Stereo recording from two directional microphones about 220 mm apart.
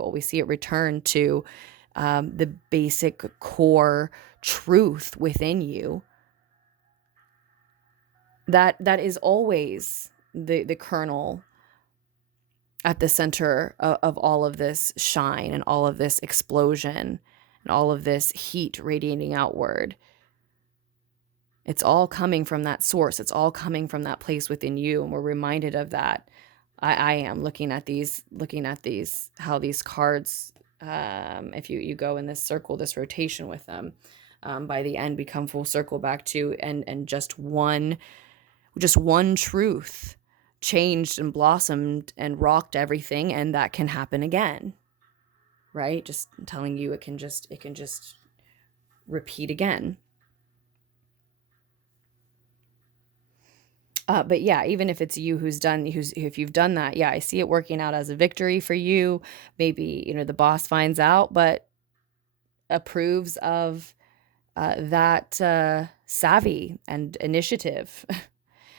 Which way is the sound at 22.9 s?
45° right (ahead or behind).